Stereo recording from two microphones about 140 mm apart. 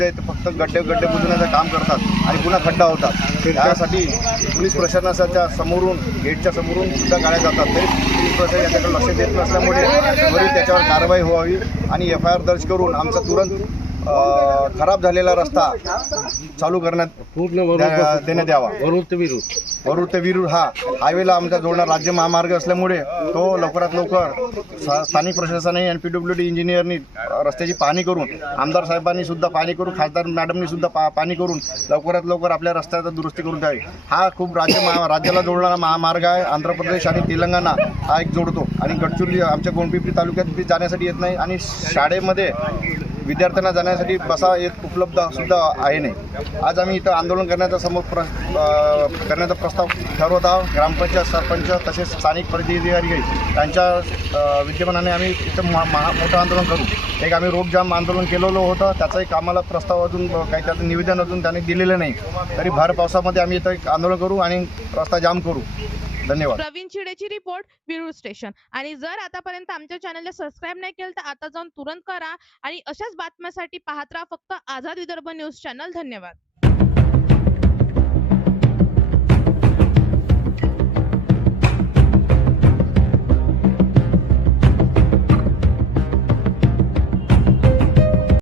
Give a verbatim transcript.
ते फक्त गड्डे गड्डे बुजवण्याचं काम करतात आणि पुन्हा खड्डा होतात. त्यासाठी पोलीस प्रशासनाच्या समोरून गेटच्या समोरून सुद्धा गाड्या जातात. तरी पोलीस प्रशासन याच्याकडे लक्ष देत नसल्यामुळे त्वरित त्याच्यावर कारवाई व्हावी आणि एफ आय आर दर्ज करून आमचा तुरंत खराब झालेला रस्ता चालू करण्यात देण्यात यावा. वरुड ते विरूर वरुड ते विरूर हा हायवेला आमचा जोडणारा राज्य महामार्ग असल्यामुळे तो लवकरात लवकर स्थानिक प्रशासनाने आणि पी डब्ल्यू डी इंजिनियरनी रस्त्याची पाहणी करून, आमदार साहेबांनी सुद्धा पाहणी करून, खासदार मॅडमनी सुद्धा पा पाहणी करून लवकरात लवकर आपल्या रस्त्याचा दुरुस्ती करून द्यावी. हा खूप राज्य महा राज्याला जोडणारा महामार्ग आहे. आंध्र प्रदेश आणि तेलंगणा हा एक जोडतो आणि गडचिरोली आमच्या गोंडपिंपरी तालुक्यात जाण्यासाठी येत नाही आणि शाळेमध्ये विद्यार्थ्यांना जाण्यासाठी बसा येत उपलब्ध सुद्धा आहे नाही. आज आम्ही इथं आंदोलन करण्याचा समोर प्र करण्याचा प्रस्ताव ठरवत आहोत. ग्रामपंचायत सरपंच तसेच स्थानिक प्रतिनिधी यांच्या विद्यमानाने आम्ही इथं महा मोठं आंदोलन करू. एक आम्ही रोड जाम आंदोलन केलेलं होतं, त्याचा एक आम्हाला प्रस्ताव अजून काही त्याचं निवेदन अजून त्याने दिलेलं नाही. तरी भर पावसामध्ये आम्ही इथं एक आंदोलन करू आणि रस्ता जाम करू. धन्यवाद. Pravin चिडेची report, Virur station. आणि जर आतापर्यंत आमच्या चॅनलला सबस्क्राइब नाही केलं तर आता जाऊन तुरंत करा आणि अशाच बातम्यांसाठी पाहत राहा फक्त आझाद विदर्भ न्यूज चॅनल. धन्यवाद.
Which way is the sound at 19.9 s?
10° left (ahead or behind).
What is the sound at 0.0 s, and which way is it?
Speech, 10° left (ahead or behind).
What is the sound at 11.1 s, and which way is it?
Speech, 5° left (ahead or behind).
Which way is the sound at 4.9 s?
10° left (ahead or behind).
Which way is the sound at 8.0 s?
90° left.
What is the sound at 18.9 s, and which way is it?
Speech, 90° left.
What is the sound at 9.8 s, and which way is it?
Speech, 25° right (ahead or behind).